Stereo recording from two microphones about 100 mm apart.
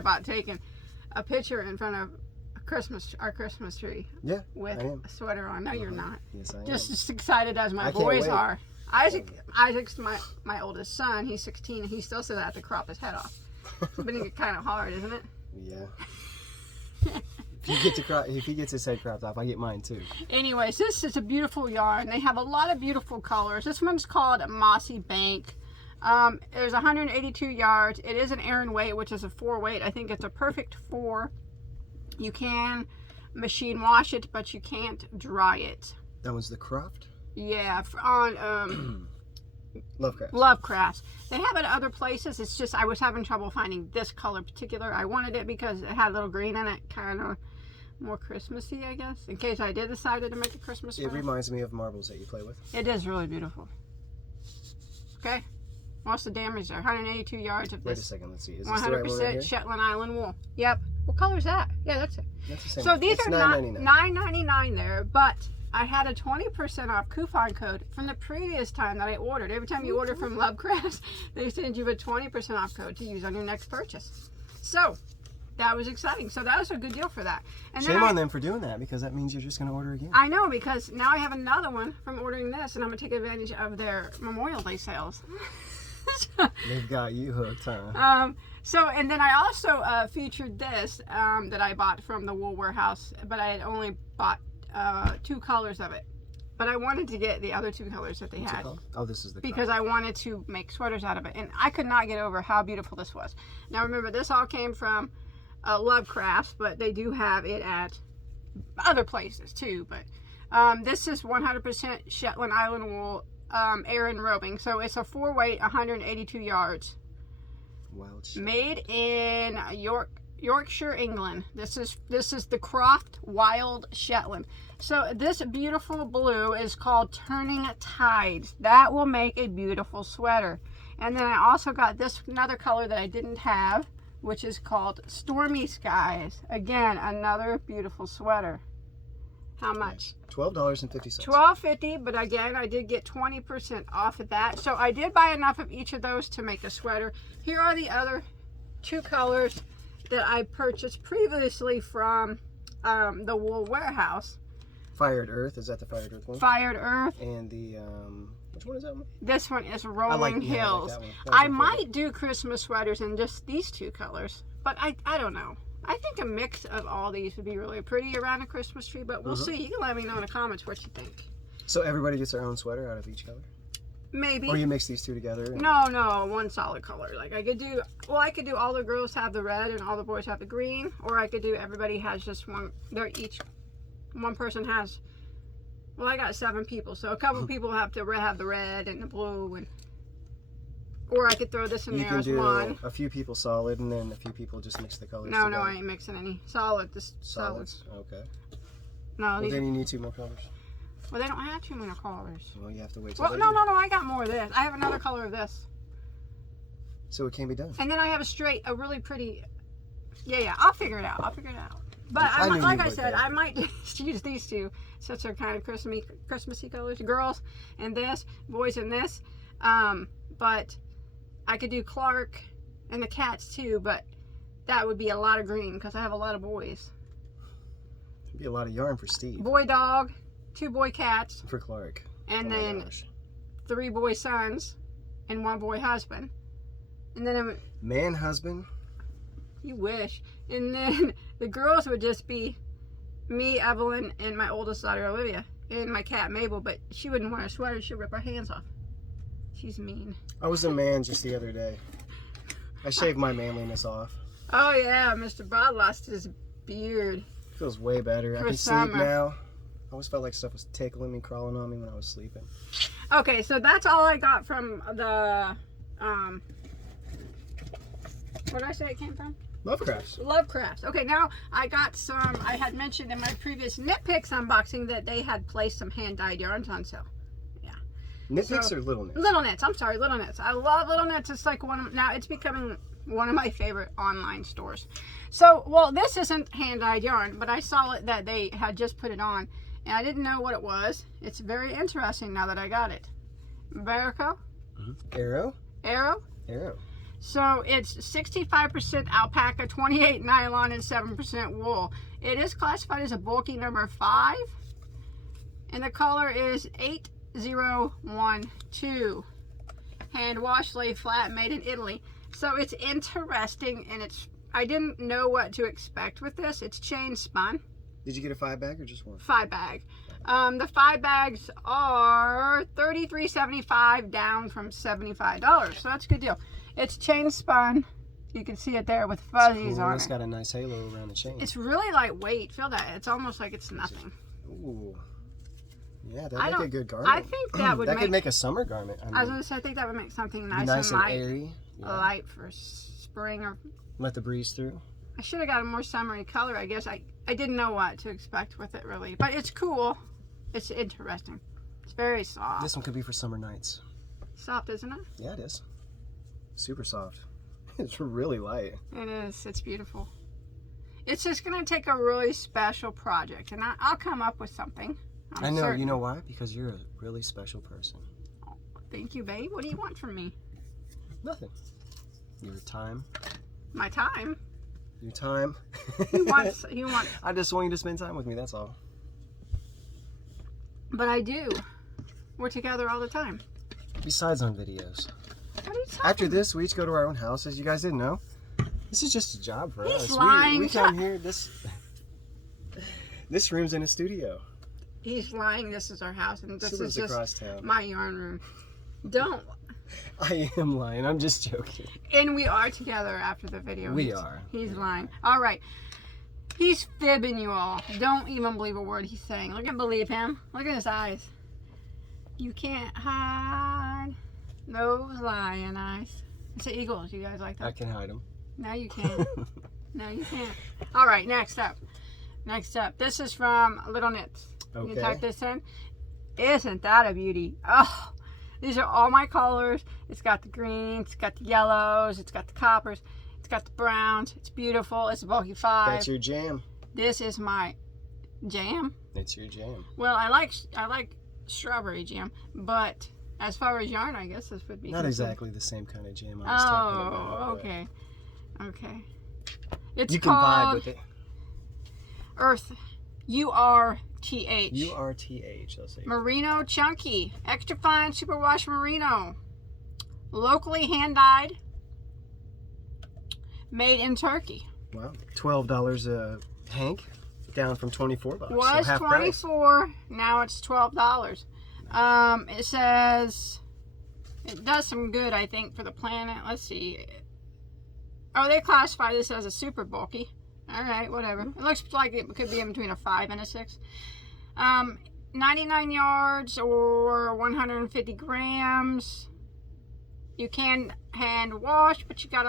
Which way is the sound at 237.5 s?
30° left (ahead or behind).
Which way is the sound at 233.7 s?
35° right (ahead or behind).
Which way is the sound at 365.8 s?
30° left (ahead or behind).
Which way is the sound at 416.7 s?
40° right (ahead or behind).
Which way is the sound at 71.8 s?
25° right (ahead or behind).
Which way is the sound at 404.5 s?
45° right (ahead or behind).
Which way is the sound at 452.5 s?
40° right (ahead or behind).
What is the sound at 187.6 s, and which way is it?
A man's voice, 25° right (ahead or behind).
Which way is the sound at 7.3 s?
40° right (ahead or behind).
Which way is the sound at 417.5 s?
30° left (ahead or behind).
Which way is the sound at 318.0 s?
30° left (ahead or behind).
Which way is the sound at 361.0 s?
40° right (ahead or behind).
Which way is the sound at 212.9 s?
50° right (ahead or behind).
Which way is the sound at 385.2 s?
30° right (ahead or behind).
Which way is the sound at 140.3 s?
45° left (ahead or behind).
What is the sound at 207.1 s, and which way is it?
Speech, 40° left (ahead or behind).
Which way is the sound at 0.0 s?
35° right (ahead or behind).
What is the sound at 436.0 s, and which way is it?
Speech, 50° left (ahead or behind).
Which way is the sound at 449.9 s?
45° right (ahead or behind).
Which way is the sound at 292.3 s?
30° right (ahead or behind).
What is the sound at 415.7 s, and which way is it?
Speech, 55° right (ahead or behind).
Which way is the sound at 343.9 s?
35° left (ahead or behind).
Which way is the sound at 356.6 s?
25° left (ahead or behind).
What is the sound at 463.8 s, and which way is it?
Speech, 55° right (ahead or behind).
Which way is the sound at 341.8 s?
35° right (ahead or behind).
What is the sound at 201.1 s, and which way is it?
A man's voice, 20° right (ahead or behind).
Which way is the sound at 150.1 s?
35° right (ahead or behind).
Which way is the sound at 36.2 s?
35° left (ahead or behind).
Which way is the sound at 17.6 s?
45° left (ahead or behind).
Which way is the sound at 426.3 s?
20° right (ahead or behind).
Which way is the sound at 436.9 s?
40° right (ahead or behind).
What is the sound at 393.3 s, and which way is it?
Speech, 20° left (ahead or behind).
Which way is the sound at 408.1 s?
45° right (ahead or behind).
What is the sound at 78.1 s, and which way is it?
Speech, 35° left (ahead or behind).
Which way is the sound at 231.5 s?
40° left (ahead or behind).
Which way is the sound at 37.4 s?
25° right (ahead or behind).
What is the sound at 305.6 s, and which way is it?
A woman's voice, 30° right (ahead or behind).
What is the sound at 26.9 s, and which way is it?
Speech, 20° right (ahead or behind).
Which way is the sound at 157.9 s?
35° left (ahead or behind).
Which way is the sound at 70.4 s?
40° right (ahead or behind).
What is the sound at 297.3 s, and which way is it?
Speech, 35° right (ahead or behind).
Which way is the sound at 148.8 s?
10° right (ahead or behind).